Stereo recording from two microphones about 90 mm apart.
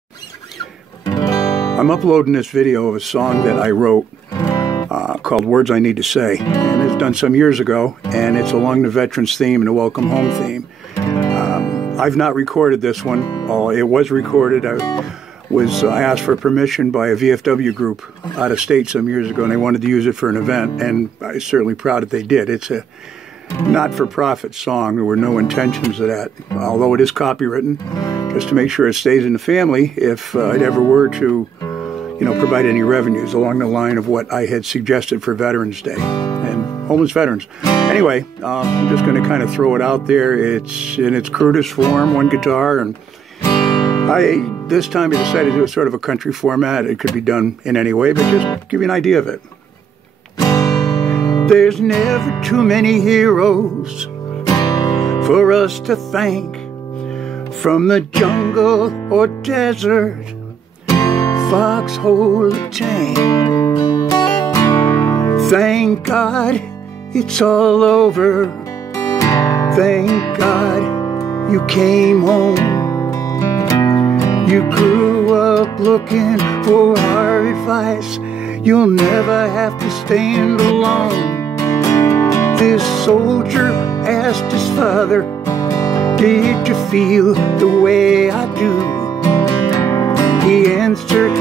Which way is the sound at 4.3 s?
40° left (ahead or behind).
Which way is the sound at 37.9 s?
5° right (ahead or behind).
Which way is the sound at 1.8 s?
5° right (ahead or behind).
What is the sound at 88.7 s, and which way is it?
Music, 35° left (ahead or behind).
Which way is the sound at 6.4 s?
40° left (ahead or behind).